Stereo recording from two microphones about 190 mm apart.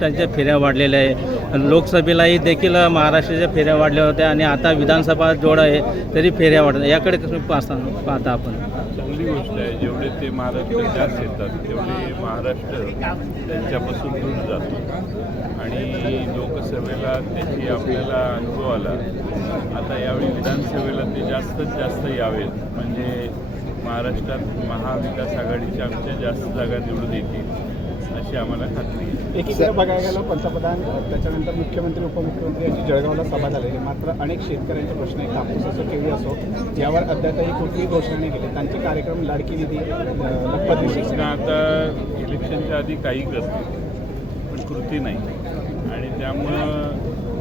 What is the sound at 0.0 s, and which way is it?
Speech, centre (ahead or behind).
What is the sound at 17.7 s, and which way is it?
Speech, 5° left (ahead or behind).